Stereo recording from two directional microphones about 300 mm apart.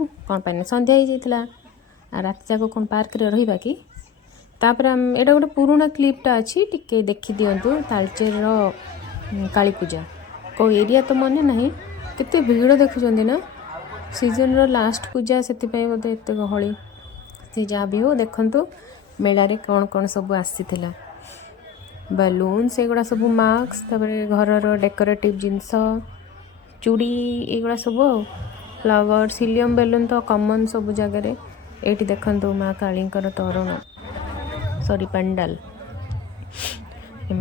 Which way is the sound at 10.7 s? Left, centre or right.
Centre.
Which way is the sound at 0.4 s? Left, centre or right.
Centre.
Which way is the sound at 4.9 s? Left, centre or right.
Centre.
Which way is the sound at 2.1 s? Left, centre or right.
Left.